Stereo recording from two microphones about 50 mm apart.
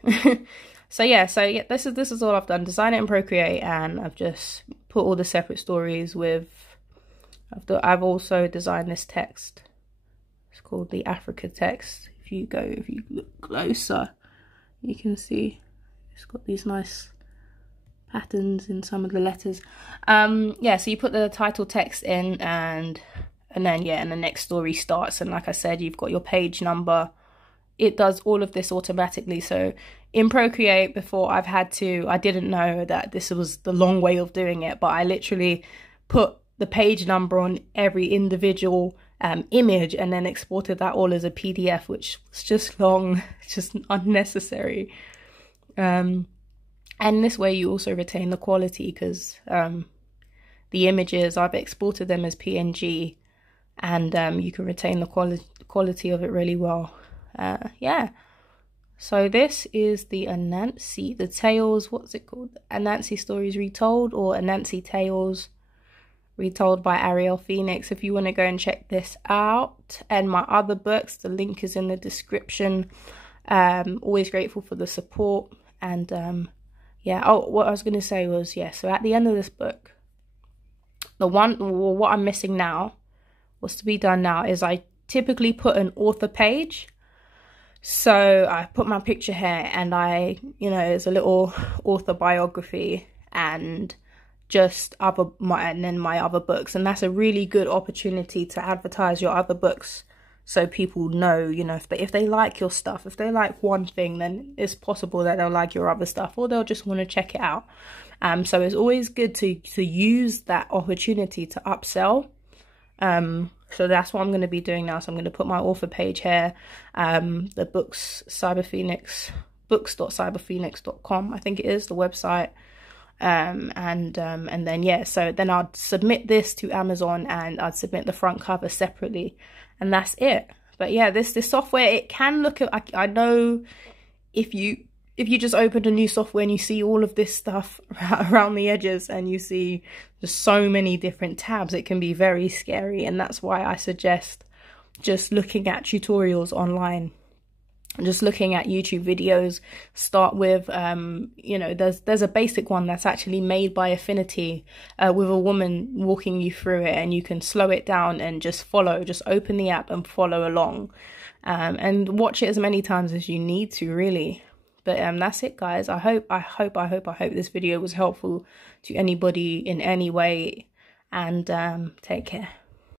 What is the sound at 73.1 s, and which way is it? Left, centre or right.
Speech, right.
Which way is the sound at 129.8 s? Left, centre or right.
Right.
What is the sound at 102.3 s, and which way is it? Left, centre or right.
Speech, right.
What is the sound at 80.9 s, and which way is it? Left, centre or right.
Speech, right.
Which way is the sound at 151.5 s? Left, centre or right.
Centre.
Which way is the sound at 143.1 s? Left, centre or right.
Centre.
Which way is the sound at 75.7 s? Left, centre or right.
Right.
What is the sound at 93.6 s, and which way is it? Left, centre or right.
Speech, right.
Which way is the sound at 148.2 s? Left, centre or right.
Right.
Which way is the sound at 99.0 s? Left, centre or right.
Right.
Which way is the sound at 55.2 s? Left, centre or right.
Centre.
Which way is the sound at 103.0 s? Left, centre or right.
Right.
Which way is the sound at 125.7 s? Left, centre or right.
Right.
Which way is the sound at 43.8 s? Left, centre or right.
Right.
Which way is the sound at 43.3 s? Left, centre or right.
Centre.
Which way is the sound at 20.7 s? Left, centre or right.
Centre.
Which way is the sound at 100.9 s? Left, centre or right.
Right.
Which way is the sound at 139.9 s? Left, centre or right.
Right.